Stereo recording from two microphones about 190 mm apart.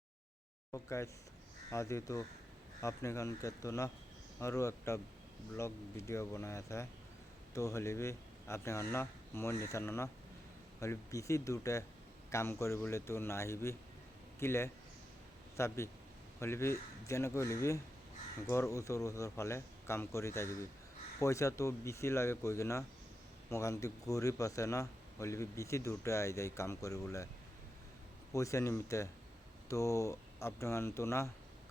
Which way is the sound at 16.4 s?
15° left (ahead or behind).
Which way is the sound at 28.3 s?
15° left (ahead or behind).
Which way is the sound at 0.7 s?
15° left (ahead or behind).